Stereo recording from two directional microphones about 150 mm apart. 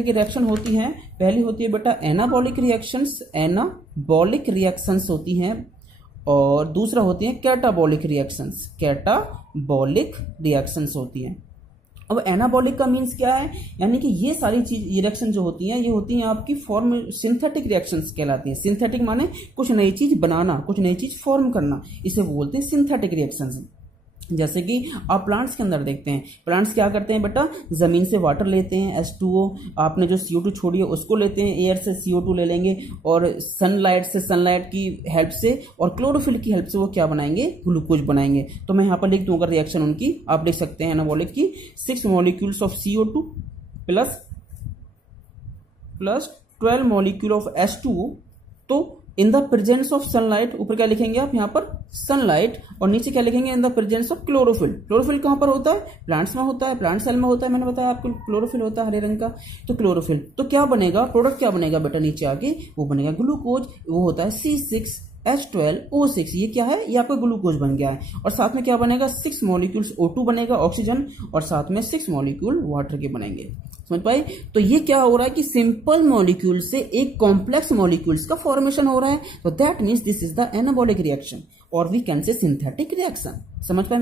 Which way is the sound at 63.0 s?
30° right (ahead or behind).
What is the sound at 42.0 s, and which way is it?
Speech, 30° right (ahead or behind).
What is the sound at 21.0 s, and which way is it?
Speech, 30° right (ahead or behind).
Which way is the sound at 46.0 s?
30° right (ahead or behind).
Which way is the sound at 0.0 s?
30° right (ahead or behind).